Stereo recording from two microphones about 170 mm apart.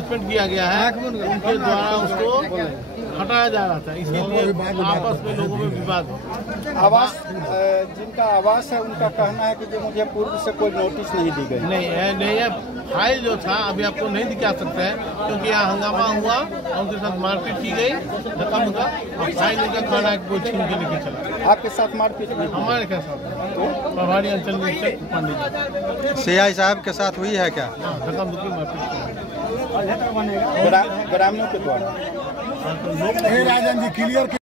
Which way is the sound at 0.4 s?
30° right (ahead or behind).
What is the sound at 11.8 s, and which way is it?
A man's voice, 5° right (ahead or behind).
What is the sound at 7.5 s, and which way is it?
Speech, 55° left (ahead or behind).